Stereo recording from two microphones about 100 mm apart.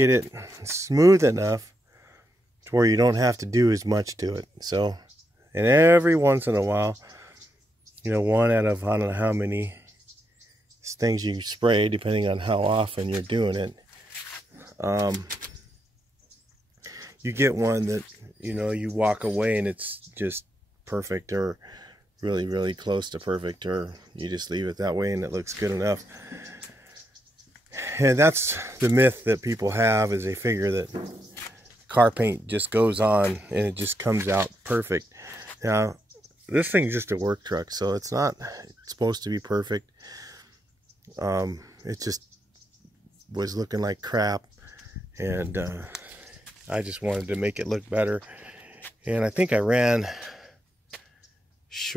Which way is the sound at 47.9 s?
15° right (ahead or behind).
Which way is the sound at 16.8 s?
35° right (ahead or behind).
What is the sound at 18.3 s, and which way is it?
Speech, 10° right (ahead or behind).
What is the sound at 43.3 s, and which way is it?
Speech, 40° right (ahead or behind).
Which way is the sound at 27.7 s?
25° right (ahead or behind).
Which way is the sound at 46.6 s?
10° right (ahead or behind).